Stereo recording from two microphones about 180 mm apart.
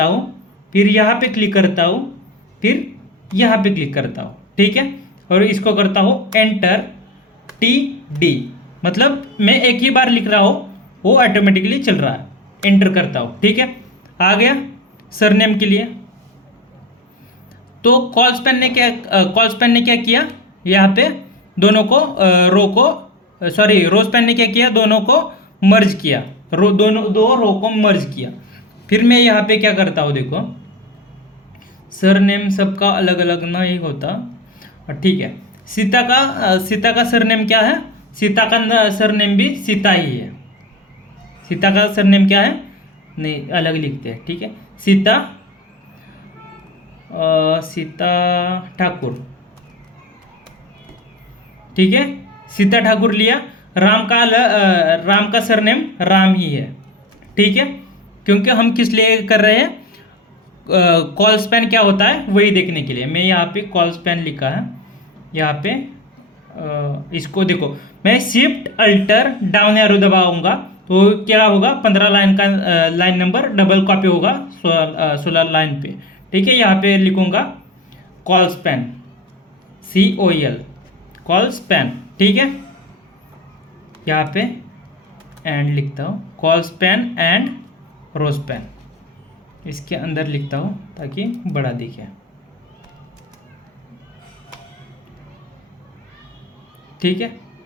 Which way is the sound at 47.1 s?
55° left (ahead or behind).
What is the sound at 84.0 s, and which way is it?
Speech, 50° left (ahead or behind).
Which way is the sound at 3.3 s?
50° left (ahead or behind).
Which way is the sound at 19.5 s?
55° left (ahead or behind).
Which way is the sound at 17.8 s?
50° left (ahead or behind).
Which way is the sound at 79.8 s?
55° left (ahead or behind).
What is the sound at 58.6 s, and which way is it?
Speech, 55° left (ahead or behind).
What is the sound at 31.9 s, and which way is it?
Speech, 50° left (ahead or behind).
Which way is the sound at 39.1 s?
50° left (ahead or behind).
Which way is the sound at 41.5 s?
55° left (ahead or behind).